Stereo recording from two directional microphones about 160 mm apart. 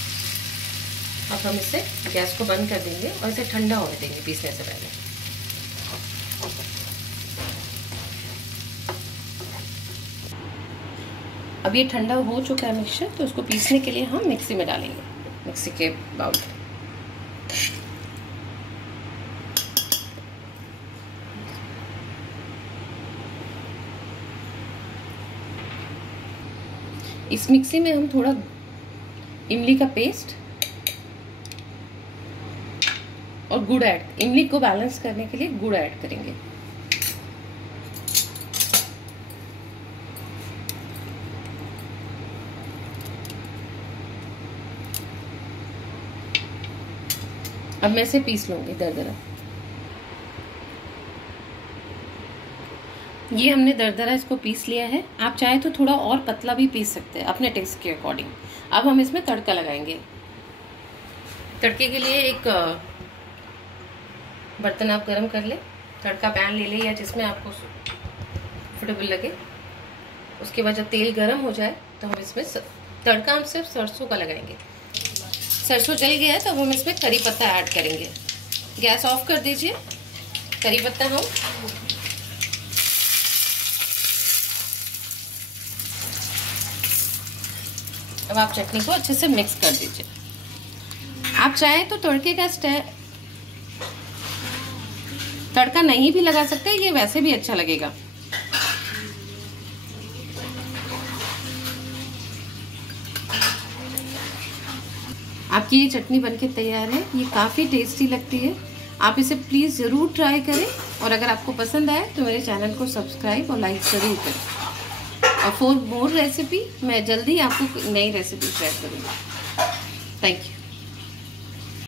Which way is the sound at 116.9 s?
30° right (ahead or behind).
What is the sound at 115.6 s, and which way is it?
A woman's voice, 30° right (ahead or behind).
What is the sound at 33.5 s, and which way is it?
A woman's voice, 50° right (ahead or behind).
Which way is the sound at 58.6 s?
35° right (ahead or behind).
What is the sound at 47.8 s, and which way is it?
A woman's voice, 55° right (ahead or behind).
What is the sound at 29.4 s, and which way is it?
A woman's voice, 50° right (ahead or behind).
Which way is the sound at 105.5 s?
25° right (ahead or behind).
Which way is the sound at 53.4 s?
30° right (ahead or behind).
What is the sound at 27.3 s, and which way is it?
A woman's voice, 55° right (ahead or behind).